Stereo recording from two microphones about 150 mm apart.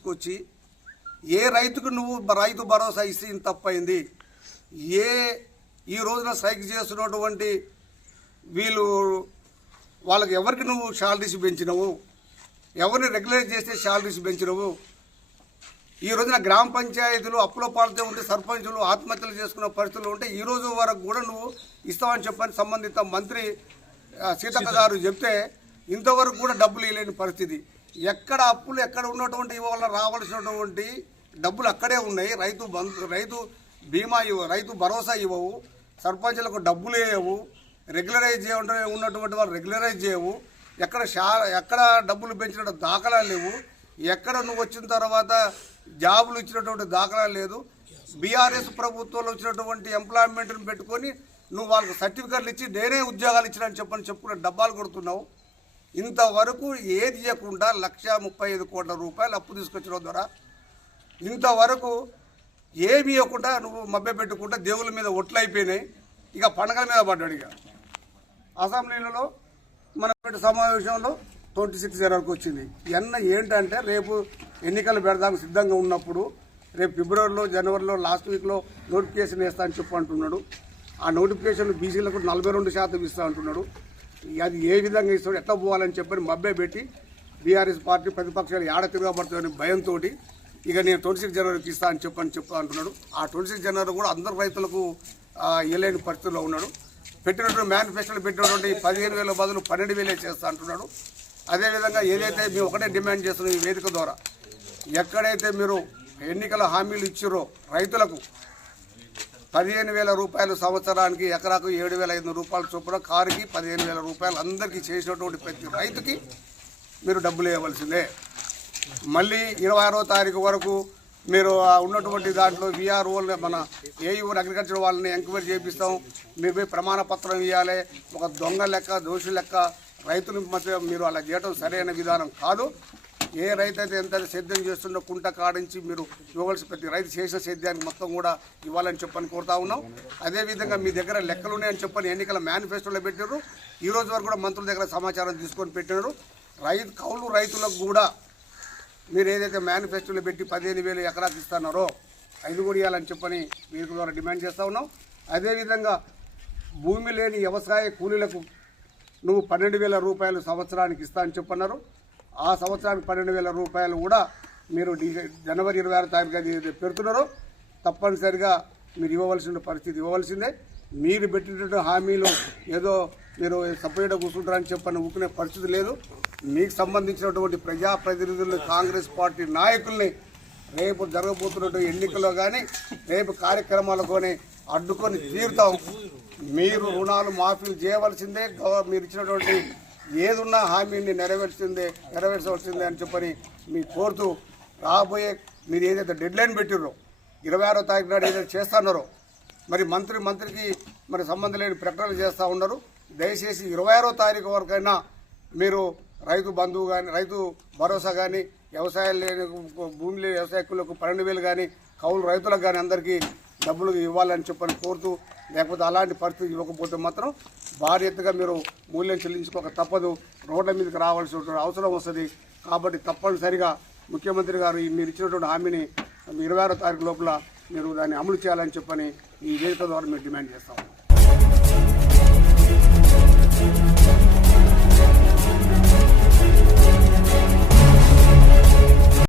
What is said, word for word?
వచ్చి ఏ రైతుకు నువ్వు రైతు భరోసా ఇస్తే ఇంత తప్పైంది, ఏ ఈ రోజున స్ట్రైక్ చేస్తున్నటువంటి వీళ్ళు వాళ్ళకి ఎవరికి నువ్వు శాలరీస్ పెంచినవు, ఎవరిని రెగ్యులైజ్ చేస్తే శాలరీస్ పెంచినవు, ఈ రోజున గ్రామ పంచాయతీలు అప్పుల పాలతో ఉంటే సర్పంచులు ఆత్మహత్యలు చేసుకున్న పరిస్థితులు ఉంటే ఈ రోజు వరకు కూడా నువ్వు ఇస్తావని చెప్పని సంబంధిత మంత్రి సీతక్క గారు చెప్తే ఇంతవరకు కూడా డబ్బులు ఇవ్వలేని పరిస్థితి. ఎక్కడ అప్పులు ఎక్కడ ఉన్నటువంటి ఇవాళ రావాల్సినటువంటి డబ్బులు అక్కడే ఉన్నాయి. రైతు బంధు రైతు బీమా ఇవ్వ రైతు భరోసా ఇవ్వవు, సర్పంచులకు డబ్బులు వేయవు, రెగ్యులరైజ్ చేయడం ఉన్నటువంటి వాళ్ళు రెగ్యులరైజ్ చేయవు, ఎక్కడ షా ఎక్కడ డబ్బులు పెంచిన దాఖలాలు లేవు, ఎక్కడ నువ్వు వచ్చిన తర్వాత జాబులు ఇచ్చినటువంటి దాఖలాలు లేదు. బీఆర్ఎస్ ప్రభుత్వంలో వచ్చినటువంటి ఎంప్లాయ్మెంట్ని పెట్టుకొని నువ్వు వాళ్ళకి సర్టిఫికెట్లు ఇచ్చి నేనే ఉద్యోగాలు ఇచ్చినని చెప్పని చెప్పుకున్న డబ్బాలు కొడుతున్నావు. ఇంతవరకు ఏది చేయకుండా లక్ష ముప్పై ఐదు కోట్ల రూపాయలు అప్పు తీసుకొచ్చడం ద్వారా ఇంతవరకు ఏమి ఇవ్వకుండా నువ్వు మభ్య పెట్టుకుంటా దేవుళ్ళ మీద ఒట్లు అయిపోయినాయి. ఇక పండగల మీద పడ్డాడు. ఇక అసెంబ్లీలలో మన సమావేశంలో ట్వంటీ సిక్స్ జనవరికి వచ్చింది. ఎన్న ఏంటంటే రేపు ఎన్నికలు పెడదాం సిద్ధంగా ఉన్నప్పుడు రేపు ఫిబ్రవరిలో జనవరిలో లాస్ట్ వీక్లో నోటిఫికేషన్ వేస్తా అని చెప్పి అంటున్నాడు. ఆ నోటిఫికేషన్ బీసీలకు నలభై రెండు శాతం ఇస్తా అంటున్నాడు. అది ఏ విధంగా ఇస్తాడు, ఎట్లా పోవాలని చెప్పని మభ్య పెట్టి బీఆర్ఎస్ పార్టీ ప్రతిపక్షాలు ఏడ తిరగబడుతుందని భయంతో ఇక నేను ట్వంటీ సిక్స్ జనవరికి ఇస్తా అని చెప్పని చెప్పి అంటున్నాడు. ఆ ట్వంటీ సిక్స్ జనవరి కూడా అందరు రైతులకు ఇవ్వలేని పరిస్థితుల్లో ఉన్నాడు. పెట్టినటువంటి మేనిఫెస్టోలో పెట్టినటువంటి పదిహేను వేల బదులు పన్నెండు వేలే చేస్తా అంటున్నాడు. అదేవిధంగా ఏదైతే మేము ఒకటే డిమాండ్ చేస్తున్నాం ఈ వేదిక ద్వారా, ఎక్కడైతే మీరు ఎన్నికల హామీలు ఇచ్చారో రైతులకు పదిహేను వేల రూపాయలు సంవత్సరానికి ఎకరాకు ఏడు వేల ఐదు రూపాయల చొప్పున కారుకి పదిహేను వేల రూపాయలు అందరికీ చేసినటువంటి ప్రతి రైతుకి మీరు డబ్బులు ఇవ్వవలసిందే. మళ్ళీ ఇరవై ఆరో తారీఖు వరకు మీరు ఉన్నటువంటి దాంట్లో విఆర్ఓని మన ఏఈఓ అగ్రికల్చర్ వాళ్ళని ఎంక్వైరీ చేపిస్తాం, మీరు పోయి ప్రమాణ పత్రం ఇవ్వాలి. ఒక దొంగ లెక్క దోషి లెక్క రైతుల మధ్య మీరు అలా చేయడం సరైన విధానం కాదు. ఏ రైతు అయితే ఎంత సేద్యం చేస్తుండో కుంట కాడించి మీరు ఇవ్వవలసి ప్రతి రైతు చేసిన సేద్యానికి మొత్తం కూడా ఇవ్వాలని చెప్పని కోరుతా ఉన్నాం. అదేవిధంగా మీ దగ్గర లెక్కలు ఉన్నాయని చెప్పని ఎన్నికల మేనిఫెస్టోలో పెట్టారు. ఈ రోజు వరకు కూడా మంత్రుల దగ్గర సమాచారం తీసుకొని పెట్టినారు. రైతు కౌలు రైతులకు కూడా మీరు ఏదైతే మేనిఫెస్టోలో పెట్టి పదిహేను వేలు ఎకరాకి ఇస్తున్నారో ఐదు కూడా ఇవ్వాలని చెప్పని వీరి ద్వారా డిమాండ్ చేస్తూ ఉన్నాం. అదేవిధంగా భూమి లేని వ్యవసాయ కూలీలకు నువ్వు పన్నెండు వేల రూపాయలు సంవత్సరానికి ఇస్తా అని చెప్పన్నారు. ఆ సంవత్సరానికి పన్నెండు వేల రూపాయలు కూడా మీరు జనవరి ఇరవై ఆరు తారీఖు అది పెడుతున్నారో తప్పనిసరిగా మీరు ఇవ్వవలసిన పరిస్థితి ఇవ్వవలసిందే. మీరు పెట్టినటువంటి హామీలు ఏదో మీరు సపరేట్గా కూర్చుంటారని చెప్పని ఊకునే పరిస్థితి లేదు. మీకు సంబంధించినటువంటి ప్రజాప్రతినిధులు కాంగ్రెస్ పార్టీ నాయకుల్ని రేపు జరగబోతున్నటువంటి ఎన్నికల్లో కానీ రేపు కార్యక్రమాలతోనే అడ్డుకొని తీరుతాం. మీరు రుణాలు మాఫీలు చేయవలసిందే, మీరు ఇచ్చినటువంటి ఏదున్నా హామీని నెరవేర్చిందే నెరవేర్చవలసిందే అని చెప్పని మీకు కోరుతూ రాబోయే మీరు ఏదైతే డెడ్ లైన్ పెట్టిర్రో ఇరవై ఆరో తారీఖు నాడు ఏదైతే చేస్తున్నారో మరి మంత్రి మంత్రికి మరి సంబంధం లేని ప్రకటనలు చేస్తూ ఉన్నారు. దయచేసి ఇరవై ఆరో తారీఖు వరకైనా మీరు రైతు బంధువు కానీ రైతు భరోసా కానీ వ్యవసాయం లేని భూమి లేని వ్యవసాయకులకు పన్నెండు వేలు కానీ కౌలు రైతులకు కానీ అందరికీ డబ్బులు ఇవ్వాలని చెప్పని కోరుతూ, లేకపోతే అలాంటి పరిస్థితి ఇవ్వకపోతే మాత్రం భారీ ఎత్తుగా మీరు మూల్యం చెల్లించుకోక తప్పదు, రోడ్ల మీదకి రావాల్సిన అవసరం వస్తుంది. కాబట్టి తప్పనిసరిగా ముఖ్యమంత్రి గారు మీరు ఇచ్చినటువంటి హామీని ఇరవై ఆరో తారీఖు లోపల మీరు దాన్ని అమలు చేయాలని చెప్పని ఈ వేదిక ద్వారా మీరు డిమాండ్ చేస్తాం.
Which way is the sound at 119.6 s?
15° right (ahead or behind).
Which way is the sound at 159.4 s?
20° right (ahead or behind).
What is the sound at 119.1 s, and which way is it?
A man's voice, 15° right (ahead or behind).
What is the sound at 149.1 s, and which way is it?
Speech, 15° right (ahead or behind).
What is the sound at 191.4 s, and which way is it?
A man's voice, 20° right (ahead or behind).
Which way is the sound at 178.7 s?
20° right (ahead or behind).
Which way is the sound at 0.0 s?
20° right (ahead or behind).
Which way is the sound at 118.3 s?
65° right (ahead or behind).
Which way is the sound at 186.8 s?
40° right (ahead or behind).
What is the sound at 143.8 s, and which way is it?
A man's voice, 20° right (ahead or behind).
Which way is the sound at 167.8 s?
20° right (ahead or behind).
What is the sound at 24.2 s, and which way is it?
A man's voice, 15° right (ahead or behind).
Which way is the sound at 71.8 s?
20° right (ahead or behind).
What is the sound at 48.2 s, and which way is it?
Speech, 15° right (ahead or behind).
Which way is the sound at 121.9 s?
5° right (ahead or behind).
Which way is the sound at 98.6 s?
10° right (ahead or behind).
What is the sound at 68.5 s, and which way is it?
A man's voice, 15° right (ahead or behind).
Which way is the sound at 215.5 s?
15° right (ahead or behind).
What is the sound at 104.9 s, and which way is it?
A man's voice, 15° right (ahead or behind).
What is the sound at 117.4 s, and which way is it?
A man's voice, 15° right (ahead or behind).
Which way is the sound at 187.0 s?
20° right (ahead or behind).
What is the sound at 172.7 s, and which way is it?
Speech, 20° right (ahead or behind).